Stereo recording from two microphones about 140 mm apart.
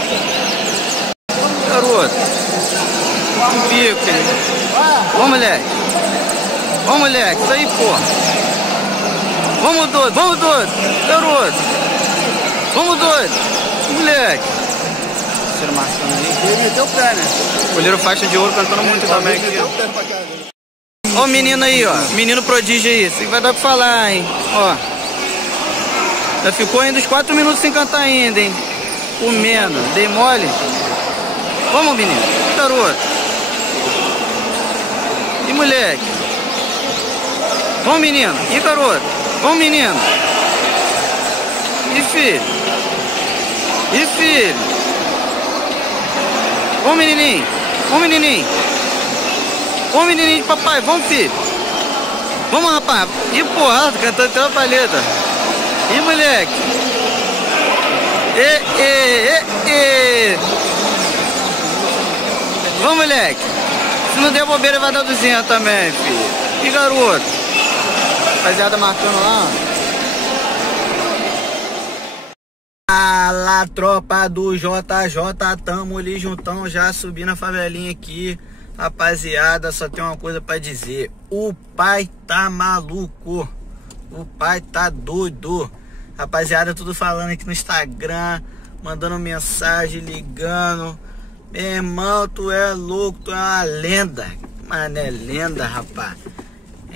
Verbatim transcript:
Народ. Бігти. Омлять. Омлять. Сайпо. Помудот. Помудот. Народ. Помудot. Moleque. Ele meteu o pé, né? Colheram faixa de ouro cantando muito também aqui, ó. Ó o menino aí, ó. Menino prodígio aí. Isso vai dar pra falar, hein? Ó. Já ficou ainda uns quatro minutos sem cantar ainda, hein? Comendo. Dei mole. Vamos, menino. Garoto. E moleque. Vamos, menino. E garoto. Vamos, menino. E filho. E filho? Vamos, menininho. Vamos, menininho. Vamos, menininho de papai. Vamos, filho. Vamos, rapaz. Ih, porra, cantando até uma palheta. Ih, moleque. E, e, e, e. Vamos, moleque. Se não der bobeira, vai dar duzentos também, filho. E garoto. Rapaziada marcando lá, ó. Fala, tropa do J J, tamo ali juntão, já subi na favelinha aqui. Rapaziada, só tem uma coisa pra dizer: o pai tá maluco, o pai tá doido. Rapaziada, tudo falando aqui no Instagram, mandando mensagem, ligando. Meu irmão, tu é louco, tu é uma lenda. Mano, é lenda, rapaz.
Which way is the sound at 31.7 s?
5° right (ahead or behind).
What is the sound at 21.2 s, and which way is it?
A man's voice, centre (ahead or behind).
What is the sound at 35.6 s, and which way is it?
A man's voice, 5° right (ahead or behind).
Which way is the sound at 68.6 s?
25° right (ahead or behind).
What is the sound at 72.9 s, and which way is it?
Speech, centre (ahead or behind).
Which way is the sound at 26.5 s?
15° right (ahead or behind).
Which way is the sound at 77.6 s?
Centre (ahead or behind).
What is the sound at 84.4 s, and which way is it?
A man's voice, 5° right (ahead or behind).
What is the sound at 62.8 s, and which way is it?
Speech, centre (ahead or behind).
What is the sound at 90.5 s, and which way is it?
Speech, 15° right (ahead or behind).